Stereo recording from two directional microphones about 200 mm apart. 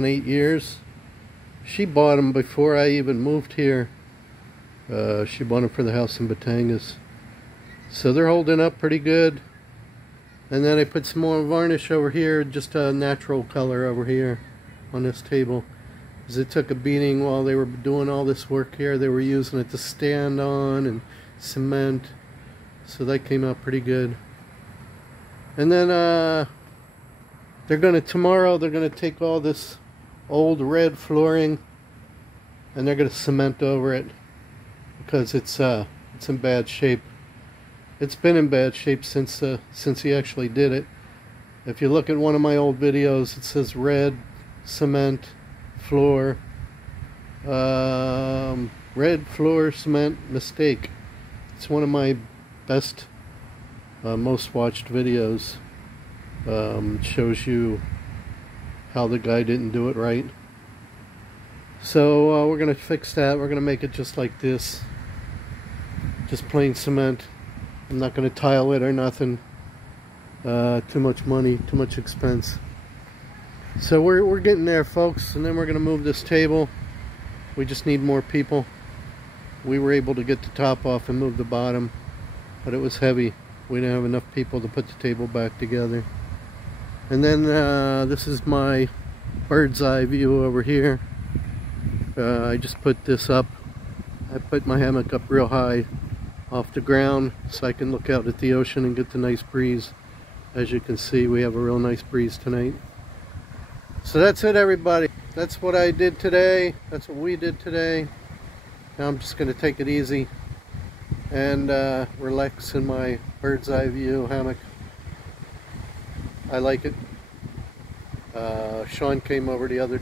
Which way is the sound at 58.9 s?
5° left (ahead or behind).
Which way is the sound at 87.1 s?
10° left (ahead or behind).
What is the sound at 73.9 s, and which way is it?
Speech, 20° left (ahead or behind).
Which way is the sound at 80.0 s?
5° left (ahead or behind).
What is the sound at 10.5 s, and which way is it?
Speech, 10° left (ahead or behind).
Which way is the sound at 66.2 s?
Centre (ahead or behind).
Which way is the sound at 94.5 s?
5° left (ahead or behind).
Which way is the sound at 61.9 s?
10° left (ahead or behind).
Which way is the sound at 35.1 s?
Centre (ahead or behind).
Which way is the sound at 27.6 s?
Centre (ahead or behind).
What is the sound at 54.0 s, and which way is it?
Speech, 5° left (ahead or behind).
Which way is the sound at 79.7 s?
Centre (ahead or behind).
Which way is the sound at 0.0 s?
5° left (ahead or behind).